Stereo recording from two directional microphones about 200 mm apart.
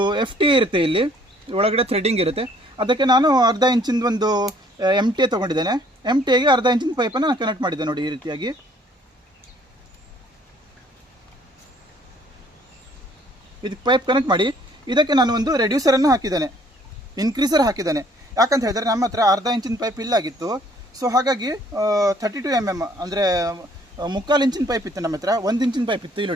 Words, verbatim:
F T ಇರುತ್ತೆ, ಇಲ್ಲಿ ಒಳಗಡೆ ಥ್ರೆಡಿಂಗ್ ಇರುತ್ತೆ. ಅದಕ್ಕೆ ನಾನು ಅರ್ಧ ಇಂಚಿಂದು ಒಂದು ಎಮ್ ಟಿ ತೊಗೊಂಡಿದ್ದೇನೆ. ಎಮ್ ಟಿಗೆ ಅರ್ಧ ಇಂಚಿನ ಪೈಪನ್ನು ನಾನು ಕನೆಕ್ಟ್ ಮಾಡಿದ್ದೆ ನೋಡಿ ಈ ರೀತಿಯಾಗಿ. ಇದಕ್ಕೆ ಪೈಪ್ ಕನೆಕ್ಟ್ ಮಾಡಿ ಇದಕ್ಕೆ ನಾನು ಒಂದು ರೆಡ್ಯೂಸರನ್ನು ಹಾಕಿದ್ದೇನೆ, ಇನ್ಕ್ರೀಸರ್ ಹಾಕಿದ್ದೇನೆ. ಯಾಕಂತ ಹೇಳಿದ್ರೆ ನಮ್ಮ ಹತ್ರ ಅರ್ಧ ಇಂಚಿನ ಪೈಪ್ ಇಲ್ಲಾಗಿತ್ತು. ಸೊ ಹಾಗಾಗಿ ತರ್ಟಿ ಟು ಎಮ್ ಎಮ್ ಅಂದರೆ ಮುಕ್ಕಾಲು ಇಂಚಿನ ಪೈಪ್ ಇತ್ತು ನಮ್ಮ ಹತ್ರ, ಒಂದು ಇಂಚಿನ ಪೈಪ್ ಇತ್ತು. ಇಲ್ಲಿ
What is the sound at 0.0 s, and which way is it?
Speech, 25° right (ahead or behind).